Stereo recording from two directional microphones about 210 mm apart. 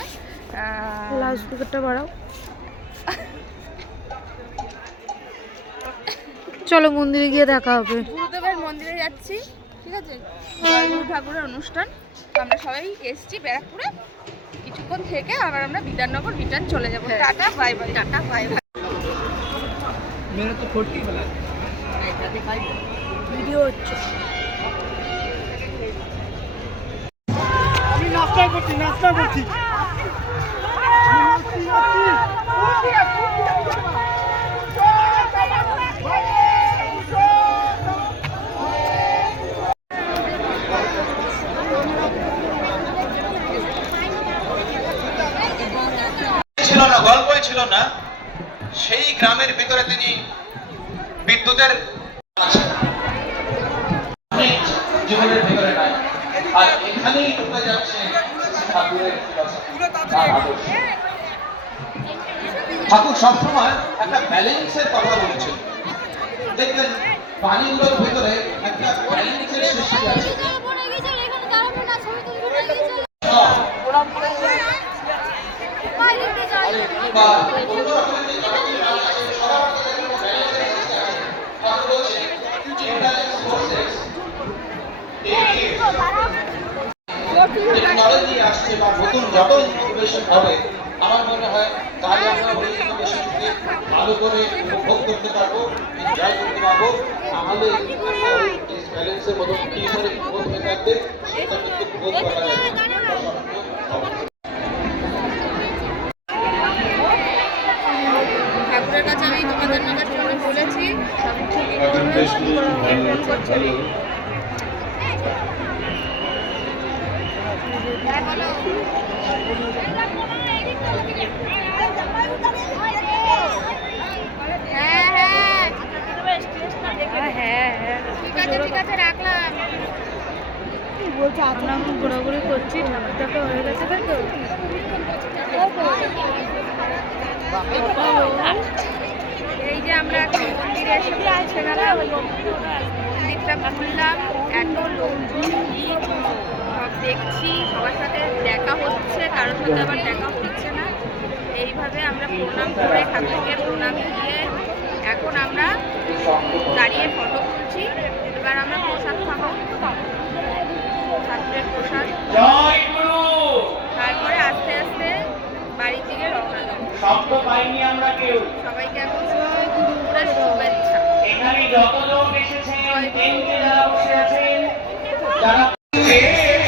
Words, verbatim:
Loud স্পিকারটা বাড়াও। চলো মন্দিরে গিয়ে দেখা হবে। গুরুদেবের মন্দিরে যাচ্ছি, ঠিক আছে? গুরু ঠাকুরের অনুষ্ঠান, আমরা সবাই এসছি ব্যারাকপুরে। কিছুক্ষণ থেকে আবার আমরা বিধাননগর রিটার্ন চলে যাবো। Tata bye bye. Tata bye bye. मेरा तो फोर्टी वाला वीडियो হচ্ছে। আমি নাস্তা করছি নাস্তা করছি ছিল না, গল্পই ছিল না। সেই গ্রামের ভিতরে তিনি বিদ্যুতের জীবনের ভিতরে নাই, আর এখানেই ঢুকে যাচ্ছে ঠাকুরের ঠাকুর সবসময় একটা ব্যালেন্সের কথা বলেছেন। দেখবেন বাণীগুলোর ভিতরে একটা ব্যালেন্সের সৃষ্টি আছে। টেকনোলজি আসছে বা নতুন যত ইনোভেশন হবে, আমার মনে হয় তাহলে আমরা ওই ইনোভেশনকে ভালো করে উপভোগ করতে পারবো, এনজয় করতে পারবো। তাহলে ব্যালেন্সের মতো টিমের গ্রোথ হয়ে থাকবে, সেটা কিন্তু গ্রোথ করা যাবে। ঠাকুরের কাছে আমি তোমাদের নাগাদ বলেছি বলছে আমরা এখন ঘোরাঘুরি করছি, ঠাকুর দেখা হয়ে গেছে, তাই তো? এই যে আমরা এখন মন্দিরে এসে পৌঁছে গেলাম, মন্দিরটা ঘুরলাম, এত লোকজন সব দেখছি, সবার সাথে দেখা হচ্ছে, কারোর সাথে আবার দেখা হচ্ছে না। এইভাবে আমরা প্রণাম করে ঠাকুরকে প্রণাম দিয়ে এখন আমরা দাঁড়িয়ে ফটো তুলছি। এবার আমরা প্রসাদ খাবো, ঠাকুরের প্রসাদ, তারপরে আস্তে আস্তে বাড়ির দিকে রওনা দেবো। সবাইকে এখন দুপুরের শুভেচ্ছা। এখানে যতজন এসেছেন, যারা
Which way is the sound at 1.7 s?
15° left (ahead or behind).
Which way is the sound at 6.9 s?
15° left (ahead or behind).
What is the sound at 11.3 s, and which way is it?
Speech, centre (ahead or behind).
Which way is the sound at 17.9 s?
60° left (ahead or behind).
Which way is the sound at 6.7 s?
Centre (ahead or behind).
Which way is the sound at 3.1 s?
5° right (ahead or behind).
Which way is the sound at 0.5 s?
10° right (ahead or behind).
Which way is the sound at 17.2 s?
15° left (ahead or behind).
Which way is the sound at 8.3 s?
10° right (ahead or behind).